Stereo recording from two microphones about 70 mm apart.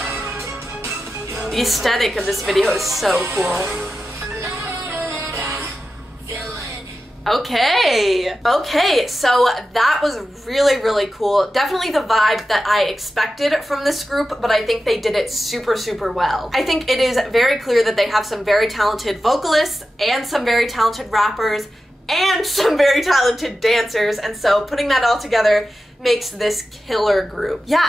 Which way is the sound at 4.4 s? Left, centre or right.
Right.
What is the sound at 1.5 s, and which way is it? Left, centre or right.
Speech, centre.